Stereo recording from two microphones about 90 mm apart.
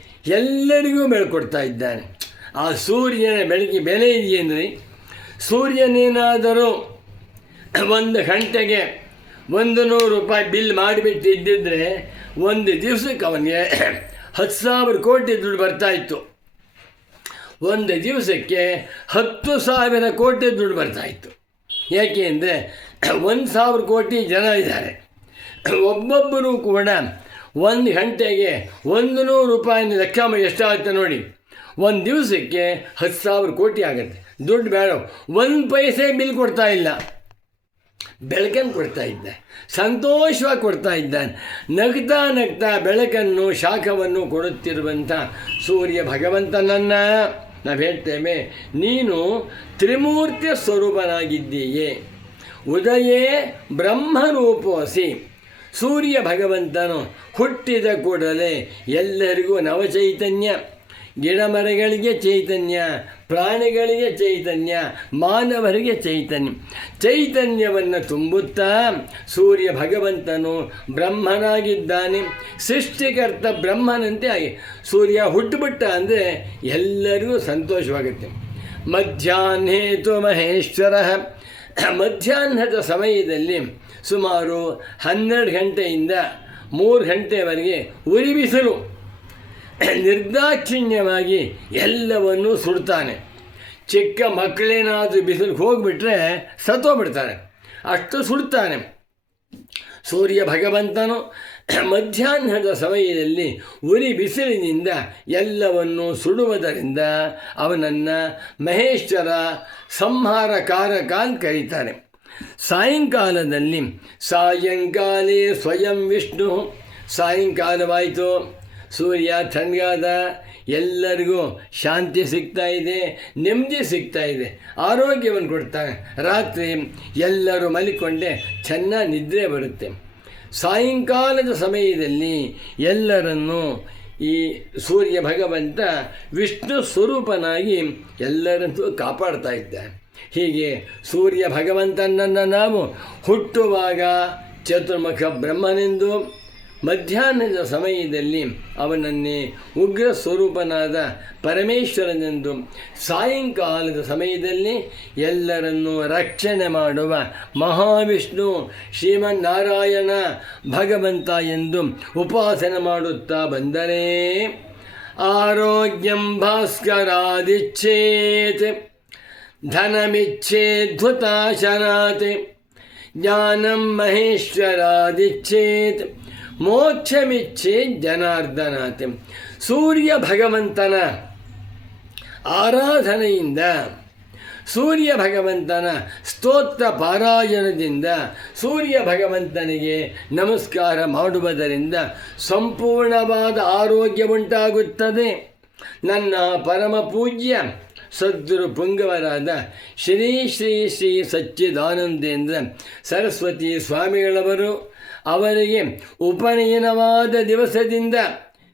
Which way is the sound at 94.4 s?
5° left (ahead or behind).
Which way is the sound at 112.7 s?
20° right (ahead or behind).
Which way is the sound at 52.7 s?
5° left (ahead or behind).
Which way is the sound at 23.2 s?
Centre (ahead or behind).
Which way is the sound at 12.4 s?
35° right (ahead or behind).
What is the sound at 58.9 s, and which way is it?
A man's voice, centre (ahead or behind).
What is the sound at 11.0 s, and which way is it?
Speech, 35° right (ahead or behind).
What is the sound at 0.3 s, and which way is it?
Speech, centre (ahead or behind).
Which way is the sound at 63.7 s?
30° right (ahead or behind).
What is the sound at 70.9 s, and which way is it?
Speech, 5° left (ahead or behind).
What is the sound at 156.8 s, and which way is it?
Speech, 20° left (ahead or behind).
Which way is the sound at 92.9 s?
Centre (ahead or behind).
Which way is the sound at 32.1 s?
Centre (ahead or behind).